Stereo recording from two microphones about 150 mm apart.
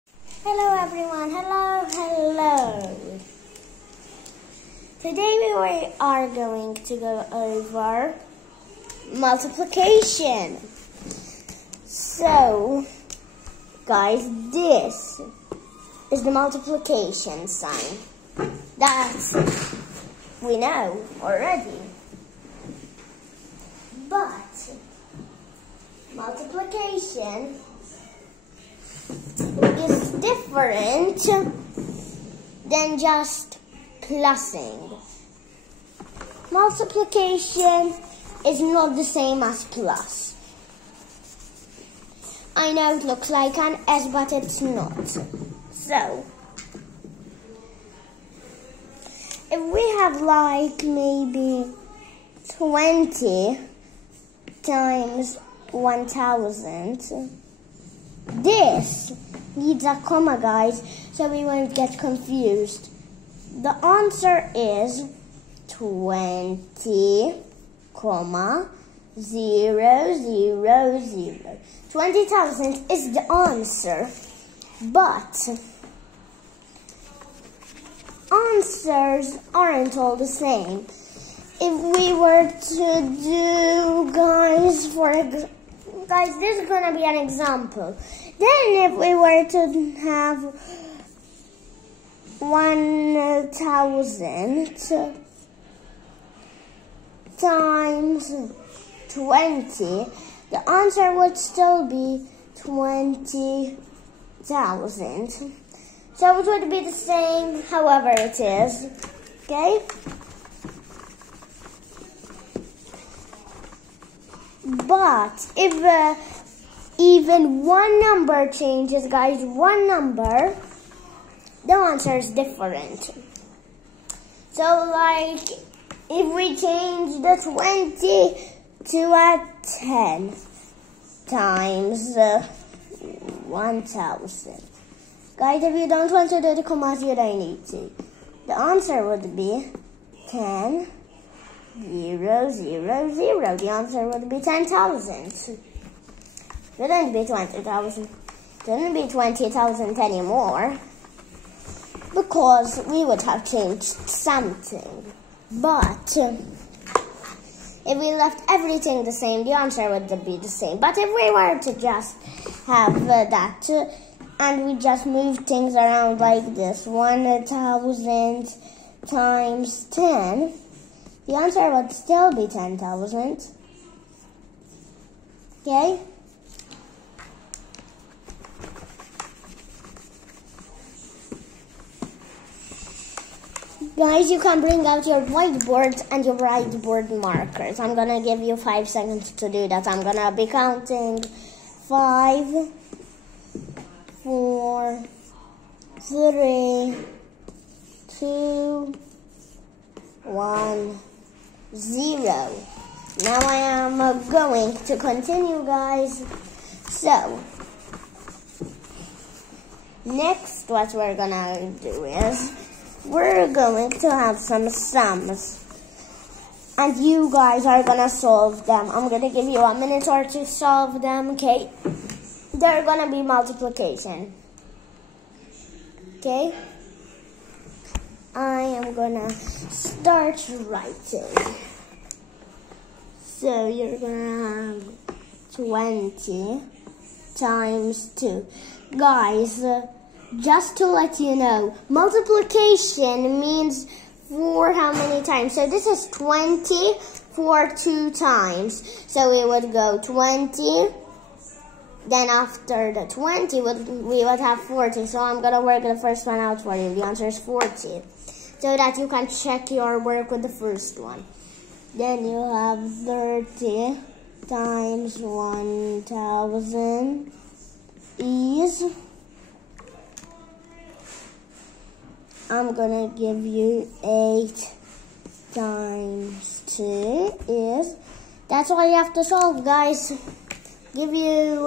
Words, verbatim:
Hello everyone, hello, hello. Today we are going to go over multiplication. So, guys, this is the multiplication sign. That's we know already. But multiplication is different than just plusing. Multiplication is not the same as plus. I know it looks like an S, but it's not. So, if we have like maybe twenty times one thousand, this needs a comma, guys, so we won't get confused. The answer is twenty, comma, zero, zero, zero. twenty thousand is the answer, but answers aren't all the same. If we were to do, guys, for guys, this is gonna be an example. Then, if we were to have one thousand times twenty, the answer would still be twenty thousand. So it would be the same, however it is. Okay? But if uh, even one number changes, guys, one number, the answer is different. So, like, if we change the twenty to a ten times uh, one thousand. Guys, if you don't want to do the commas, you don't need to. The answer would be ten, zero, zero, zero. The answer would be ten thousand. It wouldn't be twenty thousand. It wouldn't be twenty thousand anymore, because we would have changed something. But if we left everything the same, the answer would be the same. But if we were to just have uh, that, uh, and we just move things around like this, one thousand times ten, the answer would still be ten thousand. Okay? Guys, you can bring out your whiteboards and your whiteboard markers. I'm going to give you five seconds to do that. I'm going to be counting five, four, three, two, one, zero. Now I am going to continue, guys. So, next what we're going to do is we're going to have some sums, and you guys are going to solve them. I'm going to give you a minute or two to solve them, okay? They're going to be multiplication, okay? I am going to start writing. So you're going to have twenty times two. Guys, uh, just to let you know, multiplication means for how many times. So this is twenty for two times. So we would go twenty. Then after the twenty, we would have forty. So I'm going to work the first one out for you. The answer is forty. So that you can check your work with the first one. Then you have thirty times one thousand is... I'm going to give you eight times two is... That's all you have to solve, guys. Give you...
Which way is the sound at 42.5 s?
30° right (ahead or behind).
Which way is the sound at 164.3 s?
30° right (ahead or behind).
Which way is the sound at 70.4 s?
25° right (ahead or behind).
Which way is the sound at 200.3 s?
25° right (ahead or behind).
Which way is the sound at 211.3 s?
20° right (ahead or behind).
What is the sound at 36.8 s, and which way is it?
A woman's voice, 35° right (ahead or behind).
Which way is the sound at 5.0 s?
10° right (ahead or behind).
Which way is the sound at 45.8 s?
10° right (ahead or behind).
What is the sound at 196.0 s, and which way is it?
A woman's voice, 20° right (ahead or behind).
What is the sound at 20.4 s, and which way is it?
A child's voice, 15° right (ahead or behind).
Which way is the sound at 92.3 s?
20° right (ahead or behind).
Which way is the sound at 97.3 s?
20° right (ahead or behind).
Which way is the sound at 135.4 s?
25° right (ahead or behind).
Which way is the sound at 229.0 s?
15° right (ahead or behind).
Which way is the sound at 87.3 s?
15° right (ahead or behind).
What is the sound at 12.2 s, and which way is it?
A woman's voice, 20° right (ahead or behind).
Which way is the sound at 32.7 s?
20° right (ahead or behind).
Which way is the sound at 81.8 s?
25° right (ahead or behind).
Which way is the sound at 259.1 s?
20° right (ahead or behind).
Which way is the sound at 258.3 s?
20° right (ahead or behind).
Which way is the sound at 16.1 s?
20° right (ahead or behind).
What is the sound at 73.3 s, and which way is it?
A child's voice, 20° right (ahead or behind).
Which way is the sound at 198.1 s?
20° right (ahead or behind).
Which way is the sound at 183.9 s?
30° right (ahead or behind).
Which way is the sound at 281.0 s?
20° right (ahead or behind).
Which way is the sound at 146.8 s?
20° right (ahead or behind).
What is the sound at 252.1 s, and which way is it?
A woman's voice, 20° right (ahead or behind).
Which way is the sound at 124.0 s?
15° right (ahead or behind).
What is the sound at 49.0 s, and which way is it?
A child's voice, 15° right (ahead or behind).